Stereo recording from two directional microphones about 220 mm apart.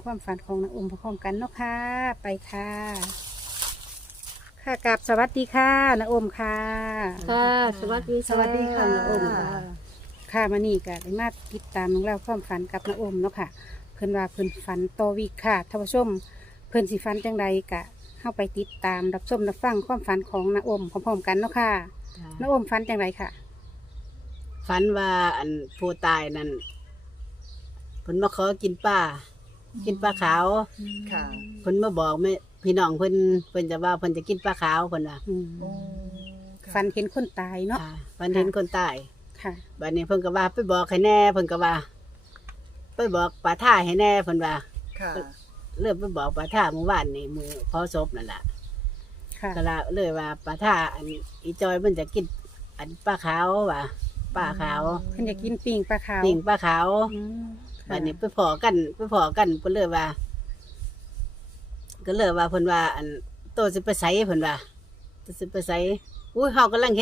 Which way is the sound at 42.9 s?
Centre (ahead or behind).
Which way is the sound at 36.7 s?
5° left (ahead or behind).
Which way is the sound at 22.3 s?
5° left (ahead or behind).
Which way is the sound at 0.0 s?
Centre (ahead or behind).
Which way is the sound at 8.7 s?
40° right (ahead or behind).